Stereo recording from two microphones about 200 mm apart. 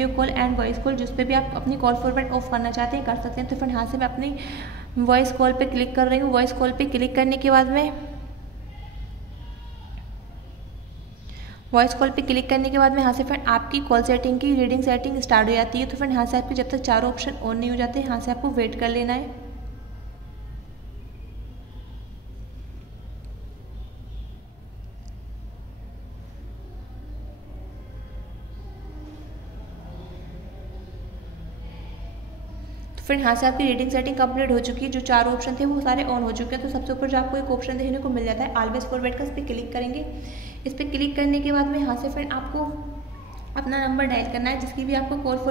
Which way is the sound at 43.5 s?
55° right (ahead or behind).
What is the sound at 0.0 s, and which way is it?
A woman's voice, 55° right (ahead or behind).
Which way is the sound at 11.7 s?
55° right (ahead or behind).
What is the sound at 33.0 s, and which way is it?
A woman's voice, 45° right (ahead or behind).